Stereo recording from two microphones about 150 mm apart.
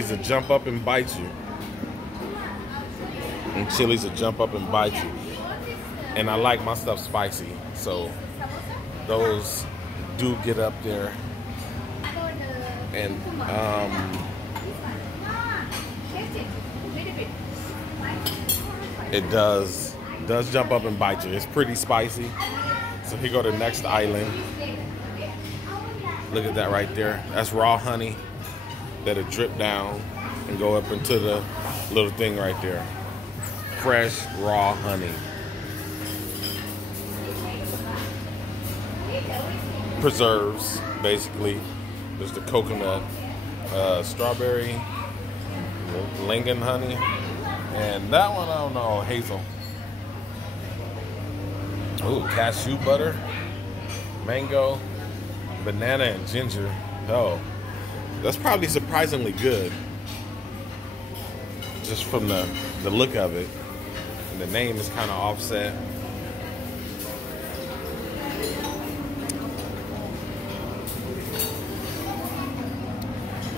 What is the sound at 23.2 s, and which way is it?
A man's voice, centre (ahead or behind).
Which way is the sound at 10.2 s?
15° right (ahead or behind).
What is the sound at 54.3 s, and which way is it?
Speech, 5° right (ahead or behind).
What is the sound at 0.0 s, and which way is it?
Speech, 5° right (ahead or behind).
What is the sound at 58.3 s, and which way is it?
Speech, centre (ahead or behind).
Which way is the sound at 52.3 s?
Centre (ahead or behind).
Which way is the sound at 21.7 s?
15° right (ahead or behind).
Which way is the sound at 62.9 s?
15° right (ahead or behind).